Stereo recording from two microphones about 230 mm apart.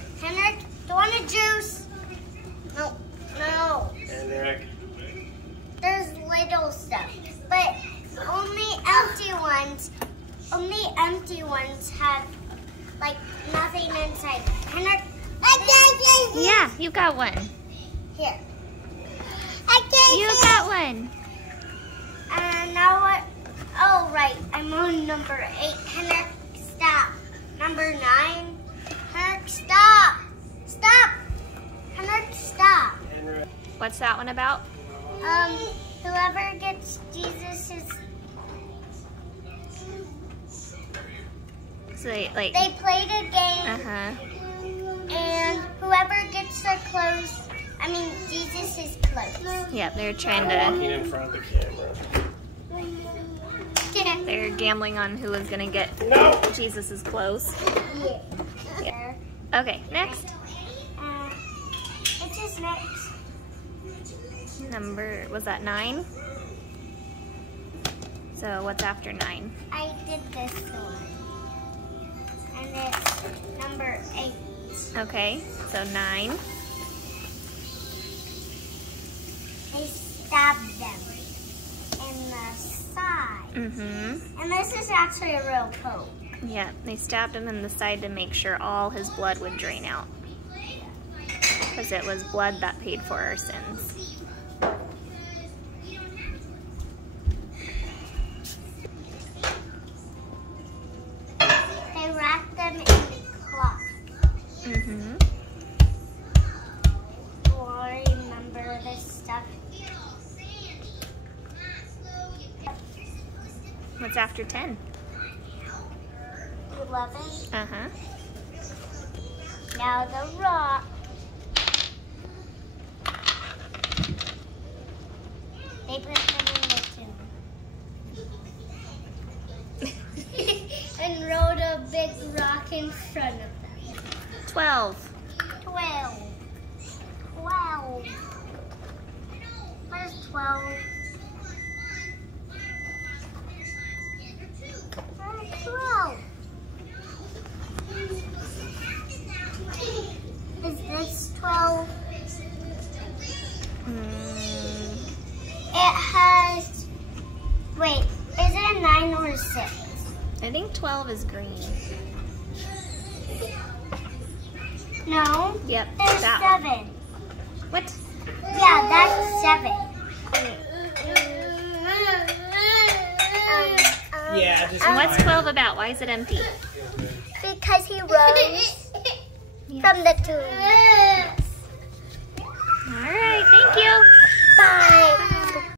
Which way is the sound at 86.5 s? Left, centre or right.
Centre.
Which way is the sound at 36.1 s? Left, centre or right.
Centre.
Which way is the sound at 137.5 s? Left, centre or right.
Centre.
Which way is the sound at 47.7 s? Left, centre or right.
Centre.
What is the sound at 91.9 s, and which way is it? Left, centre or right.
A woman's voice, centre.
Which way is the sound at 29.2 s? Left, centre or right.
Centre.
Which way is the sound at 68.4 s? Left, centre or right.
Centre.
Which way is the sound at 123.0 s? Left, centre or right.
Centre.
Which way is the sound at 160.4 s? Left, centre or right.
Centre.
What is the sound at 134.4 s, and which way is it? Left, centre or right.
Speech, centre.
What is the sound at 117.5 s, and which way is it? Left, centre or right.
Speech, centre.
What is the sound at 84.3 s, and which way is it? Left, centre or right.
A woman's voice, centre.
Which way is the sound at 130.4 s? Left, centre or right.
Left.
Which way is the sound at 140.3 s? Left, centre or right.
Centre.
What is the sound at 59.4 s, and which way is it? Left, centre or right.
A woman's voice, centre.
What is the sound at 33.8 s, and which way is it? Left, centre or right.
A child's voice, centre.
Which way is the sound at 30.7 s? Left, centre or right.
Centre.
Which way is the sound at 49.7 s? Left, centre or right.
Centre.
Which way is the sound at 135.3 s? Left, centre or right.
Centre.